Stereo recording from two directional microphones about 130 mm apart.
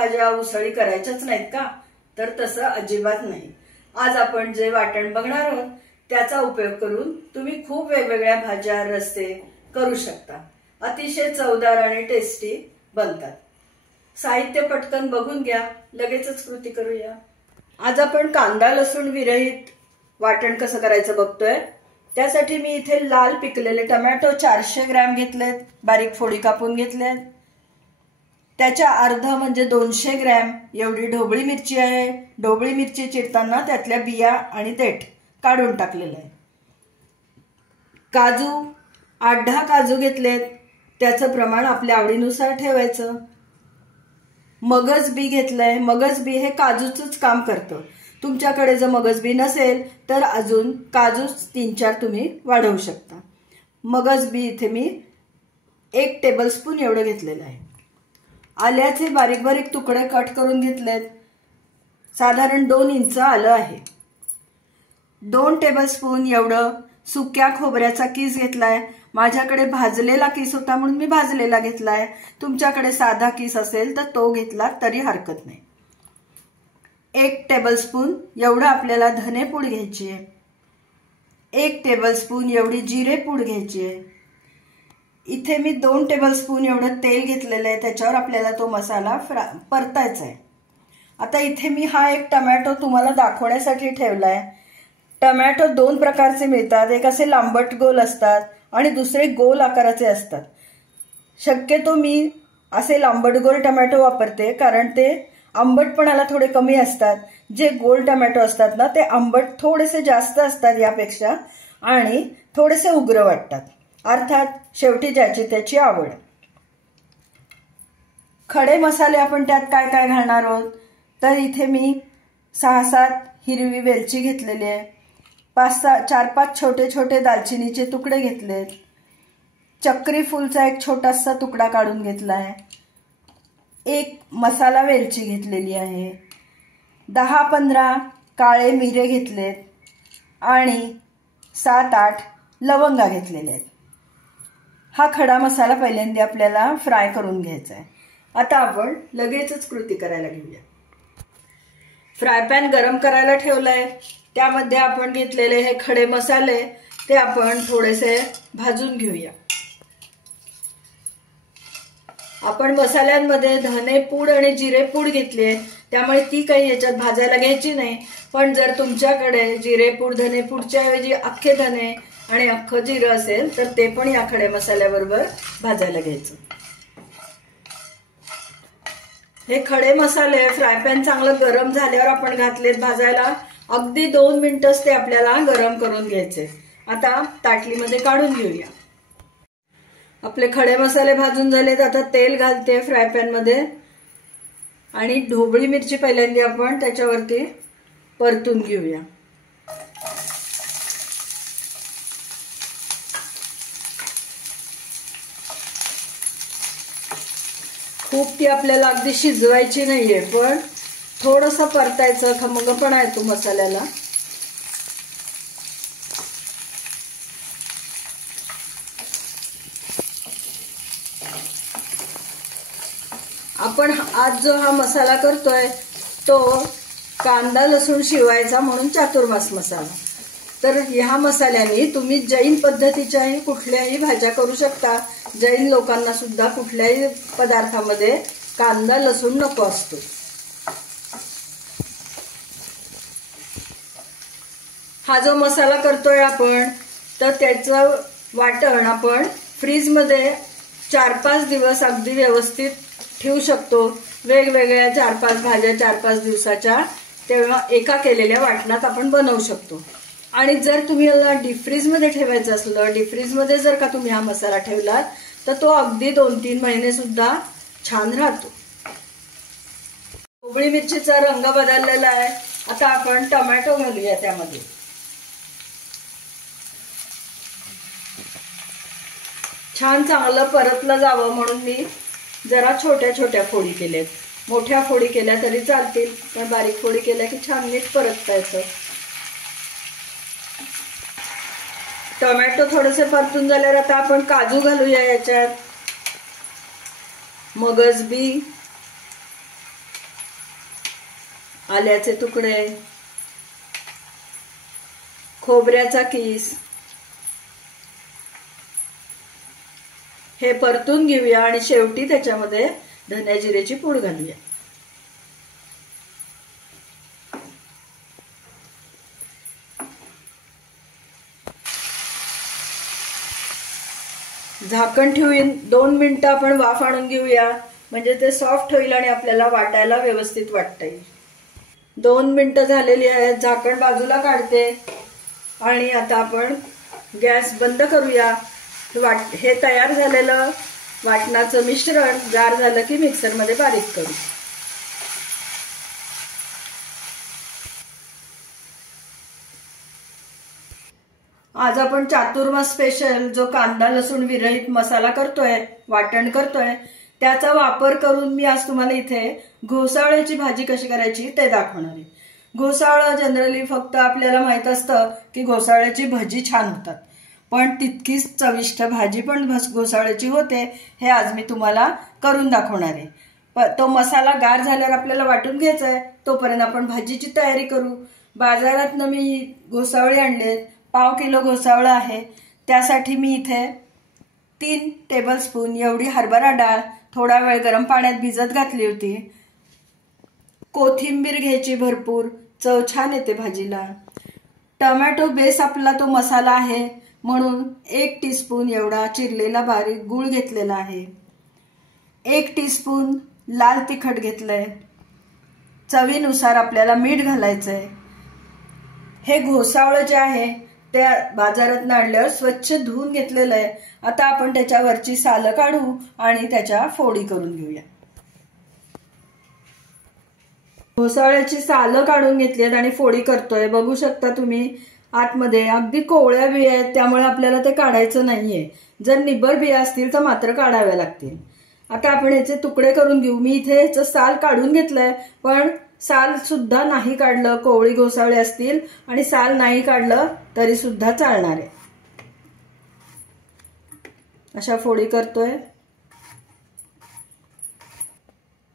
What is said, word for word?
भाज्या उसळी करायच्याच नाहीत का? तर तसं अजिबात नाही. आज आपण जे वाटण बघणार आहोत त्याचा उपयोग करून तुम्ही खूप वेगवेगळ्या भाज्या रस्से करू शकता. अतिशय चवदार आणि टेस्टी बनतात. साहित्य पटकन बघून घ्या, लगेचच कृती करूया. आज आपण कांदा लसूण विरहित वाटण कसं करायचं बघतोय. त्यासाठी मी इथे लाल पिकलेले टोमॅटो चारशे ग्रॅम घेतलेत, बारीक फोडी कापून घेतल्यात. त्याच्या अर्धा म्हणजे दोनशे ग्रॅम एवढी ढोबळी मिरची आहे. ढोबळी मिरची चिरताना त्यातल्या बिया आणि देठ काढून टाकलेलं आहे. काजू आठ दहा काजू घेतलेत, त्याचं प्रमाण आपल्या आवडीनुसार ठेवायचं. मगज बी घेतलंय. मगज बी हे काजूचंच काम करतं. तुमच्याकडे जर मगज बी नसेल तर अजून काजूच तीन चार तुम्ही वाढवू शकता. मगज बी इथे मी एक टेबलस्पून एवढं घेतलेलं आहे. आल्याचे बारीक बारीक तुकडे कट करून घेतलेत. साधारण दोन इंच आलं आहे. दोन टेबलस्पून एवढं सुक्या खोबऱ्याचा किस घेतलाय. माझ्याकडे भाजलेला किस होता म्हणून मी भाजलेला घेतलाय. तुमच्याकडे साधा किस असेल तर तो घेतला तरी हरकत नाही. एक टेबलस्पून एवढं आपल्याला धनेपूड घ्यायची आहे. एक टेबलस्पून एवढी जिरेपूड घ्यायची आहे. इथे मी दोन टेबलस्पून एवढं तेल घेतलेलं आहे. त्याच्यावर आपल्याला तो मसाला परतायचा आहे. आता इथे मी हा एक टोमॅटो तुम्हाला दाखवण्यासाठी ठेवलाय. टोमॅटो दोन प्रकारचे मिळतात. एक असे लांबट गोल असतात आणि दुसरे गोल आकाराचे असतात. शक्यतो मी असे लांबट गोल टोमॅटो वापरते कारण ते आंबटपणाला थोडे कमी असतात. जे गोल टोमॅटो असतात ना ते आंबट थोडेसे जास्त असतात यापेक्षा आणि थोडेसे उग्र वाटतात. अर्थात शेवटी ज्याची त्याची आवड. खडे मसाले आपण त्यात काय काय घालणार आहोत तर इथे मी सहा सात हिरवी वेलची घेतलेली आहे. पाच सहा चार पाच छोटे छोटे दालचिनीचे तुकडे घेतलेत. चक्री फूलचा एक छोटासा तुकडा काढून घेतलाय. एक मसाला वेलची घेतलेली आहे. दहा पंधरा काळे मिरे घेतलेत आणि सात आठ लवंगा घेतलेल्या आहेत. हा खडा मसाला पहिल्यांदा आपल्याला फ्राय करून घ्यायचा आहे. आता आपण लगेचच कृती करायला घेऊया. फ्राय पॅन गरम करायला ठेवलाय. त्यामध्ये आपण घेतलेले हे खडे मसाले ते आपण थोडेसे भाजून घेऊया. आपण मसाल्यांमध्ये धने पूड आणि जिरे पूड घेतली आहे त्यामुळे ती काही याच्यात भाजायला घ्यायची नाही. पण जर तुमच्याकडे जिरे पूड धने पूडच्या ऐवजी अख्खे धने आणि अख्खं जिरं असेल तर ते पण या खडे मसाल्याबरोबर भाजायला घ्यायचं. हे खडे मसाले फ्राय पॅन चांगलं गरम झाल्यावर आपण घातलेत भाजायला. अगदी दोन मिनिटच ते आपल्याला गरम करून घ्यायचे. आता ताटलीमध्ये काढून घेऊया. आपले खडे मसाले भाजून झालेत. आता तेल घालते फ्राय पॅन मध्ये आणि ढोबळी मिरची पहिल्यांदा आपण त्याच्यावरती परतून घेऊया. खूप ती आपल्याला अगदी शिजवायची नाहीये पण थोडंसं परतायचं. खमंगपणा येतो मसाल्याला. आपण आज जो हा मसाला करतोय तो कांदा लसूण शिवायचा म्हणून चातुर्मास मसाला. तर ह्या मसाल्याने तुम्ही जैन पद्धतीच्याही कुठल्याही भाज्या करू शकता. जैन लोकांना सुद्धा कुठल्याही पदार्थामध्ये कांदा लसूण नको असतो. हा जो मसाला करतोय आपण तर त्याचं वाटण आपण फ्रीजमध्ये चार पाच दिवस अगदी व्यवस्थित ठेवू शकतो. वेगवेगळ्या चार पाच भाज्या चार पाच दिवसाच्या तेव्हा एका केलेल्या वाटणात आपण बनवू शकतो. आणि जर तुम्ही याला डीप फ्रीज मध्ये ठेवायचं असलं, डीप फ्रीज मध्ये जर का तुम्ही हा मसाला ठेवलात तर तो अगदी दोन तीन महिने सुद्धा छान राहतो. ढोबळी मिरचीचा रंग बदललेला आहे. आता आपण टोमॅटो घालूया त्यामध्ये. छान चांगलं परतलं जावं म्हणून मी जरा छोट्या छोट्या फोडी केल्यात. मोठ्या फोडी केल्या तरी चालतील, पण बारीक फोडी केल्या की छान नीट परतता येतं. टोमॅटो थोडेसे परतून झाल्यावर आता आपण काजू घालूया याच्यात. मगज बी, आल्याचे तुकडे, खोबऱ्याचा किस हे परतून घेऊया आणि शेवटी त्याच्यामध्ये धन्या जिरेची पूड घालूया. झाकण ठेवून दोन मिनिटं आपण वाफ आणून घेऊया, म्हणजे ते सॉफ्ट होईल आणि आपल्याला वाटायला व्यवस्थित वाटता येईल. दोन मिनिटं झालेली आहेत. झाकण बाजूला काढते आणि आता आपण गॅस बंद करूया. वाट हे तयार झालेलं वाटणाचं मिश्रण गार झालं की मिक्सरमध्ये बारीक करू. आज आपण चातुर्मास स्पेशल जो कांदा लसूण विरहित मसाला करतोय, वाटण करतोय, त्याचा वापर करून मी आज तुम्हाला इथे घोसावळ्याची भाजी कशी करायची ते दाखवणार आहे. घोसावळा जनरली फक्त आपल्याला माहित असतं की घोसावळ्याची भजी छान होतात, पण तितकीच चविष्ट भाजी पण घोसावळ्याची होते हे आज मी तुम्हाला करून दाखवणार आहे. तो मसाला गार झाल्यावर आपल्याला वाटून घ्यायचा आहे, तोपर्यंत आपण भाजीची तयारी करू. बाजारातनं मी घोसावळे आणलेत. पाव किलो घोसावळा आहे. त्यासाठी मी इथे तीन टेबलस्पून एवढी हरभरा डाळ थोडा वेळ गरम पाण्यात भिजत घातली होती. कोथिंबीर घ्यायची भरपूर, चव छान येते भाजीला. टोमॅटो बेस आपला तो मसाला आहे म्हणून एक टीस्पून एवढा चिरलेला बारीक गूळ घेतलेला आहे. एक टीस्पून लाल तिखट घेतलंय. चवीनुसार आपल्याला मीठ घालायचंय. हे घोसावळं जे आहे त्या बाजारात आणल्यावर स्वच्छ धुवून घेतलेलं आहे. आता आपण त्याच्यावरची सालं काढू आणि त्याच्या फोडी करून घेऊया. घोसावळ्याची सालं काढून घेतलीत आणि फोडी करतोय. बघू शकता तुम्ही आतमध्ये अगदी कोवळ्या बिया आहेत, त्यामुळे आपल्याला ते काढायचं नाहीये. जर निब्बर बिया असतील तर मात्र काढाव्या लागतील. आता आपण याचे तुकडे करून घेऊ. मी इथे याचं साल काढून घेतलंय, पण साल सुद्धा नाही काढलं, कोवळी घोसावळे असतील आणि साल नाही काढलं तरी सुद्धा चालणार आहे. अशा फोडी करतोय.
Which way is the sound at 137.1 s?
40° right (ahead or behind).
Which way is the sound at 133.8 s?
35° right (ahead or behind).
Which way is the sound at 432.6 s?
35° right (ahead or behind).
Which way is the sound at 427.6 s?
35° right (ahead or behind).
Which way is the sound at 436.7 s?
40° right (ahead or behind).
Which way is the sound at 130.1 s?
30° right (ahead or behind).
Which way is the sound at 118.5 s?
45° right (ahead or behind).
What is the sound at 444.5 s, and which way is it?
Speech, 40° right (ahead or behind).